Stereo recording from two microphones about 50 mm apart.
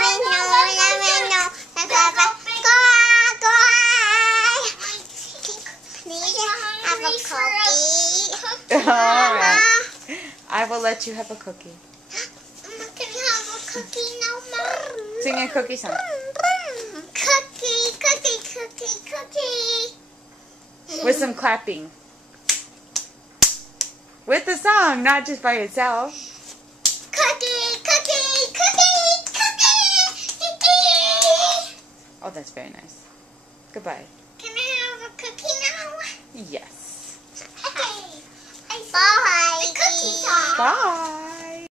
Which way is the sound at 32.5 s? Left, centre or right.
Right.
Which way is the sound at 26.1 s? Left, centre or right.
Centre.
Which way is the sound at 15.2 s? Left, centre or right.
Right.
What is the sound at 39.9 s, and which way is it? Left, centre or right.
Music, centre.